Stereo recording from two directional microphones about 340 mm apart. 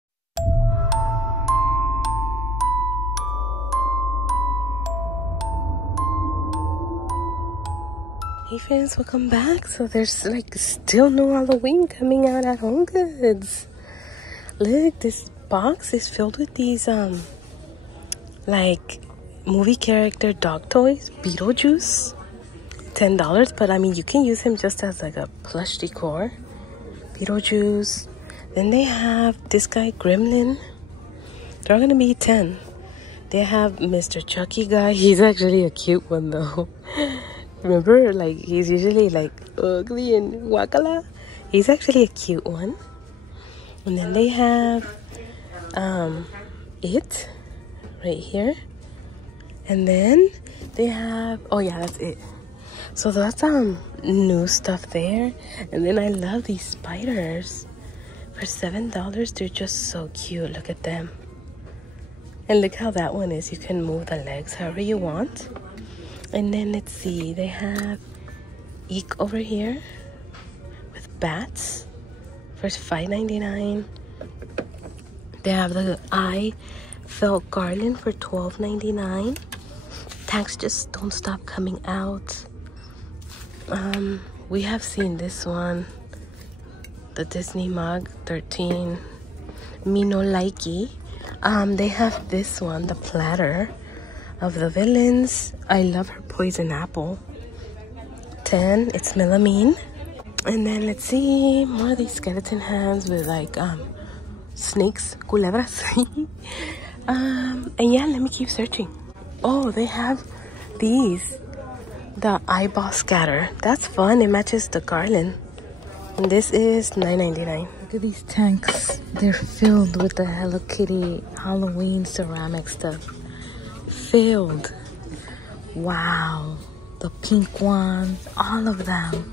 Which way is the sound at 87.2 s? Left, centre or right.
Centre.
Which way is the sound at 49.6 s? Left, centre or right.
Left.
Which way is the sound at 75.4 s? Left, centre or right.
Centre.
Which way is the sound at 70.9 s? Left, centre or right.
Centre.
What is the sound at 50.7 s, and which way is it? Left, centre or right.
Speech, centre.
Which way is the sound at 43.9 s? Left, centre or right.
Centre.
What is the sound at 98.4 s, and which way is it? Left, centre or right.
Speech, centre.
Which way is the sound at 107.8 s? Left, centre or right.
Centre.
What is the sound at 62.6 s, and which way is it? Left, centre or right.
Speech, centre.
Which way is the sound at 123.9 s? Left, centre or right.
Centre.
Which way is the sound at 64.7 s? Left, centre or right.
Centre.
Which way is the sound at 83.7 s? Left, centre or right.
Centre.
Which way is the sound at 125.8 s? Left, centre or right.
Centre.